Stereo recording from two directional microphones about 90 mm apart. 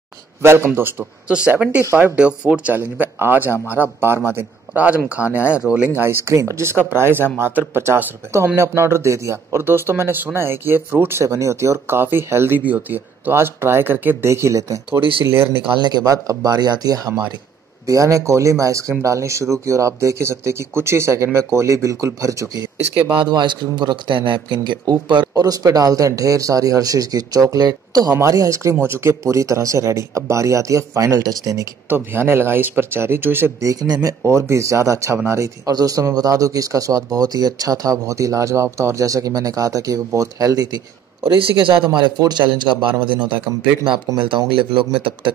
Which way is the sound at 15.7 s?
50° right (ahead or behind).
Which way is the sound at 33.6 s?
45° right (ahead or behind).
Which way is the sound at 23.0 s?
60° right (ahead or behind).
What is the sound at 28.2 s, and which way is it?
Speech, 35° right (ahead or behind).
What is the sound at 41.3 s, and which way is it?
A man's voice, 70° right (ahead or behind).